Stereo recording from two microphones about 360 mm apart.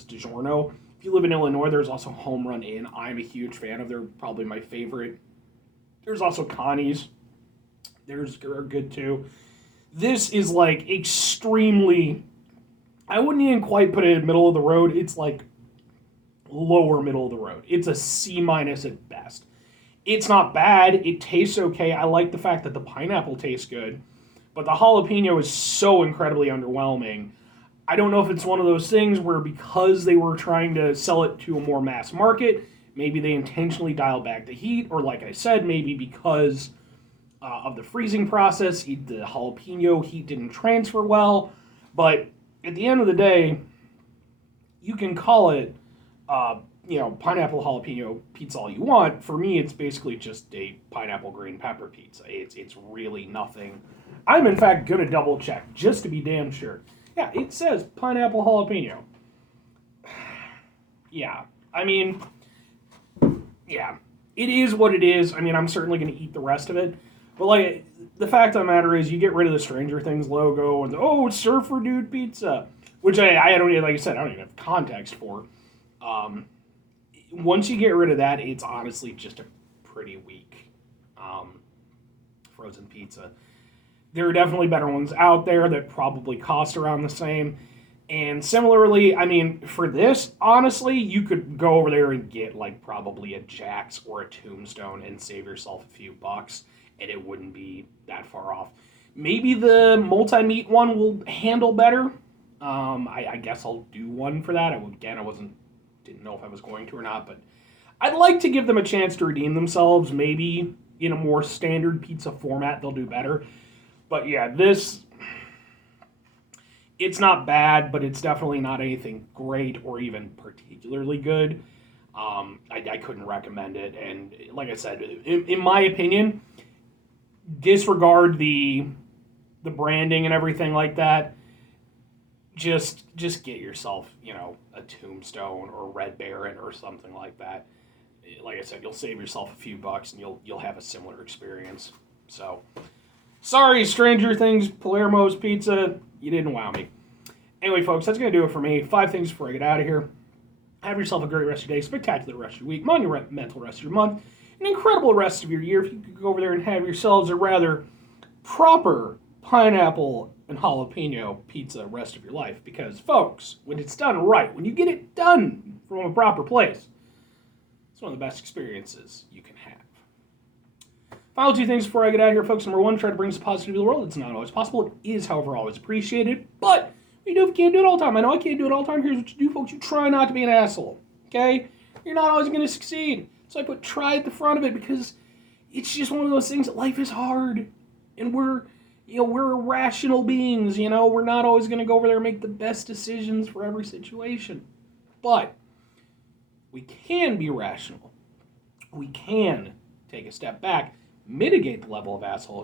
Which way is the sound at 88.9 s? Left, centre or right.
Centre.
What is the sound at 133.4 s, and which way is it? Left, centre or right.
Speech, centre.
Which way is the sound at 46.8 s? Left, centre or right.
Centre.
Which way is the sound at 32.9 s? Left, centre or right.
Centre.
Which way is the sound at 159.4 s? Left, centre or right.
Centre.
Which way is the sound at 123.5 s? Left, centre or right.
Centre.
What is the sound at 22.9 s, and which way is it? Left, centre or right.
Speech, centre.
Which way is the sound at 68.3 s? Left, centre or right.
Centre.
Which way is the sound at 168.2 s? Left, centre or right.
Centre.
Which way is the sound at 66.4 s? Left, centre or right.
Centre.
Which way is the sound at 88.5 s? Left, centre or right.
Centre.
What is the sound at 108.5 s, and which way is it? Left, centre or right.
Speech, centre.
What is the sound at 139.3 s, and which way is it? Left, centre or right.
Speech, centre.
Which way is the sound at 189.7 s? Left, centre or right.
Centre.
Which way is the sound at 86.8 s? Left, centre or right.
Centre.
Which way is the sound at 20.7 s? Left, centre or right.
Centre.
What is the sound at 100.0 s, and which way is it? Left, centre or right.
Speech, centre.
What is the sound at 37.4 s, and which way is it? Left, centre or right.
Speech, centre.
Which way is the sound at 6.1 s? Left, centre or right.
Centre.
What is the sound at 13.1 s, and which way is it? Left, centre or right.
Speech, centre.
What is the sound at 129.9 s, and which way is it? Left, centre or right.
Speech, centre.